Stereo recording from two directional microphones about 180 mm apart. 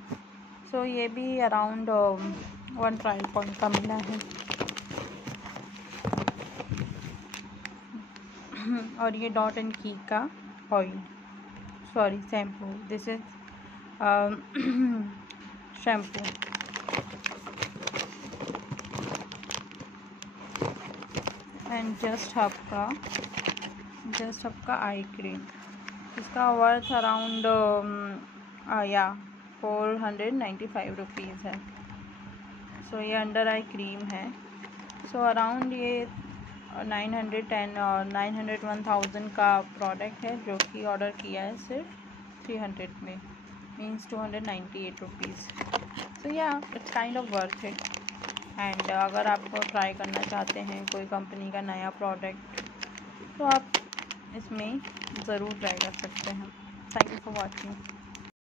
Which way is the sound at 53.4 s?
5° left (ahead or behind).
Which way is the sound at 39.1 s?
10° left (ahead or behind).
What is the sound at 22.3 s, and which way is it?
Speech, 10° left (ahead or behind).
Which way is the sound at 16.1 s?
15° right (ahead or behind).